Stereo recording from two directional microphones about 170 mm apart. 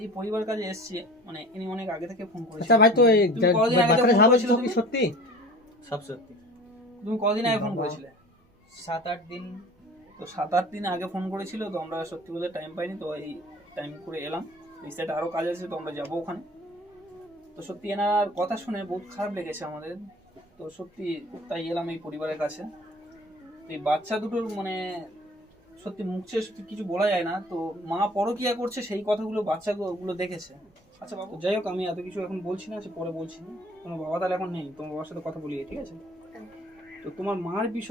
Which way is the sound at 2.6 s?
65° left (ahead or behind).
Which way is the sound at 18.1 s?
15° right (ahead or behind).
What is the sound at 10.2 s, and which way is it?
Speech, 15° right (ahead or behind).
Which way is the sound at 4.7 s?
75° left (ahead or behind).